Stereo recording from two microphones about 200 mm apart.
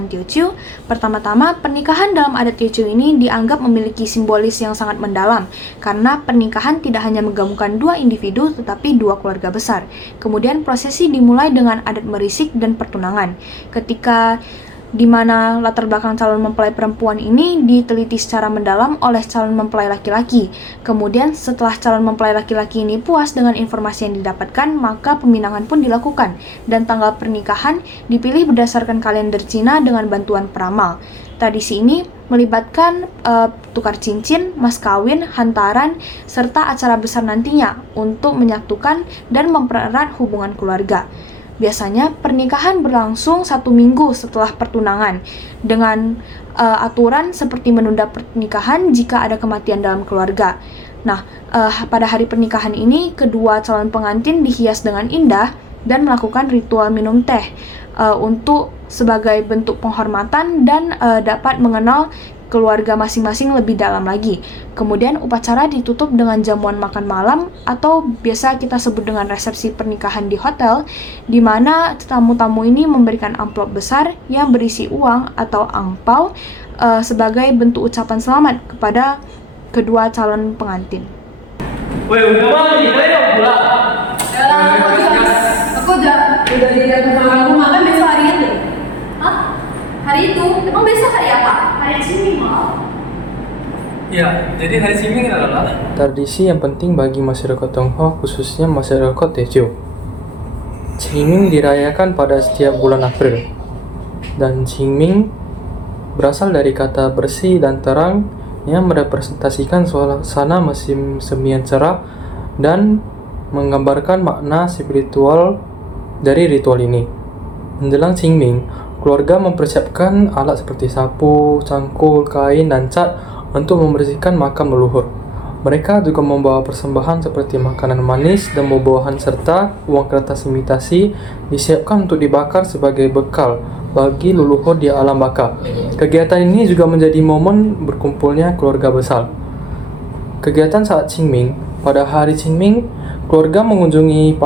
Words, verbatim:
Teochew. Pertama-tama, pernikahan dalam adat Teochew ini dianggap memiliki simbolis yang sangat mendalam, karena pernikahan tidak hanya menggabungkan dua individu, tetapi dua keluarga besar. Kemudian prosesi dimulai dengan adat merisik dan pertunangan. Ketika di mana latar belakang calon mempelai perempuan ini diteliti secara mendalam oleh calon mempelai laki-laki. Kemudian setelah calon mempelai laki-laki ini puas dengan informasi yang didapatkan, maka peminangan pun dilakukan, dan tanggal pernikahan dipilih berdasarkan kalender Cina dengan bantuan peramal. Tradisi ini melibatkan uh, tukar cincin, mas kawin, hantaran, serta acara besar nantinya untuk menyatukan dan mempererat hubungan keluarga. Biasanya pernikahan berlangsung satu minggu setelah pertunangan dengan uh, aturan seperti menunda pernikahan jika ada kematian dalam keluarga. Nah, uh, pada hari pernikahan ini kedua calon pengantin dihias dengan indah dan melakukan ritual minum teh uh, untuk sebagai bentuk penghormatan dan uh, dapat mengenal keluarga masing-masing lebih dalam lagi. Kemudian upacara ditutup dengan jamuan makan malam atau biasa kita sebut dengan resepsi pernikahan di hotel, di mana tamu-tamu ini memberikan amplop besar yang berisi uang atau angpau uh, sebagai bentuk ucapan selamat kepada kedua calon pengantin. Woi, udah nih, kalian udah pulang? Ya, aku udah udah di dalam rumah kan besok hari itu. Hah? Hari itu? Emang besok hari apa? Hari Ciming, mal. Ya, jadi hari Ciming adalah tradisi yang penting bagi masyarakat Tionghoa, khususnya masyarakat Teochew. Ciming dirayakan pada setiap bulan April. Dan Ciming berasal dari kata bersih dan terang yang merepresentasikan suasana musim semi yang cerah dan menggambarkan makna spiritual dari ritual ini. Menjelang Ciming, keluarga mempersiapkan alat seperti sapu, cangkul, kain, dan cat untuk membersihkan makam leluhur. Mereka juga membawa persembahan seperti makanan manis dan buah-buahan serta uang kertas imitasi disiapkan untuk dibakar sebagai bekal bagi leluhur di alam baka. Kegiatan ini juga menjadi momen berkumpulnya keluarga besar. Kegiatan saat Ciming, pada hari Ciming, keluarga mengunjungi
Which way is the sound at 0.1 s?
15° left (ahead or behind).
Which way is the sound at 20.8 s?
15° left (ahead or behind).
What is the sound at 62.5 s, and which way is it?
A woman's voice, 15° left (ahead or behind).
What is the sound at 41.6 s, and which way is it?
A woman's voice, 15° left (ahead or behind).